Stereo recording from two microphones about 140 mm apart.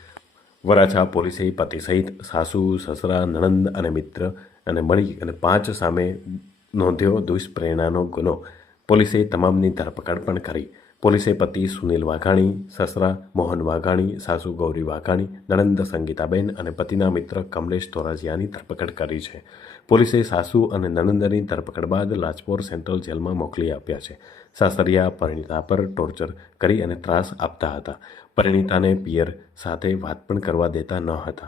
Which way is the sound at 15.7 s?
20° left (ahead or behind).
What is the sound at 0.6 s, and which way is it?
Speech, 35° left (ahead or behind).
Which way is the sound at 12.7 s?
20° left (ahead or behind).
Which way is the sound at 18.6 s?
45° left (ahead or behind).